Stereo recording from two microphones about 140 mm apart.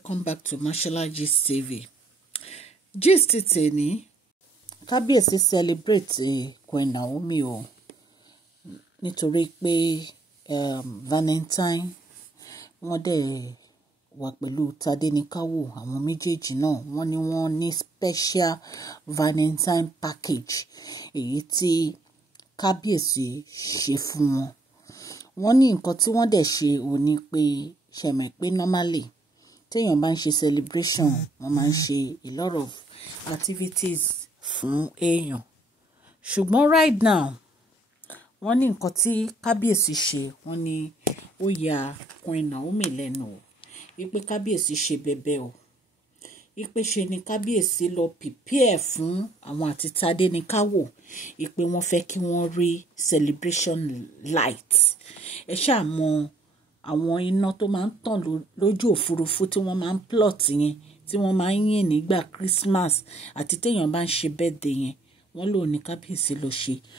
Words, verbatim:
Come back to Mashola Gist T V. Gist tèní, Kábíyèsí celebrate Queen Naomi o. Nítorí pé um, Valentine wọ́n dẹ̀ wà pẹ̀lú Tadenikawo, àwọn méjèèjì náà wọ́n ní wọ́n ní special Valentine package èyí tí Kábíyèsí ṣe fún wọn. Wọ́n ní nǹkan tí wọ́n dẹ̀ ṣe ò ní pé ṣẹ̀mẹ̀ pé normally téèyàn bá ń ṣe celebration wọ́n máa ń ṣe a lot of activities fún èèyàn. Ṣùgbọ́n right now wọ́n ní nǹkan tí Kábíyèsí ṣe, wọ́n ní ó ya Queen Naomi lẹ́nu o. Ipe Kábíyèsí ṣe bẹ̀bẹ̀ o. Ipe ṣe ni Kábíyèsí lọ prepare fún àwọn àti Tadenikawo. Ipe wọ́n fẹ́ kí wọ́n rí celebration light. Ẹ ṣáà mọ̀ àwọn iná tó máa ń tàn lójú òfurufú tí wọ́n máa ń plot yẹn, tí wọ́n máa ń yìn nígbà Christmas àti téèyàn bá ń ṣe birthday yẹn, wọ́n lò ní Kábíyèsí lọ ṣe.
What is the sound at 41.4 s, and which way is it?
Speech, 50° left (ahead or behind).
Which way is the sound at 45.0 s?
60° left (ahead or behind).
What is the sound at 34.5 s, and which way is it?
A woman's voice, 10° right (ahead or behind).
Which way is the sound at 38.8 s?
20° left (ahead or behind).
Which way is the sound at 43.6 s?
40° left (ahead or behind).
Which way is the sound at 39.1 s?
5° left (ahead or behind).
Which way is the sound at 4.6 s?
30° left (ahead or behind).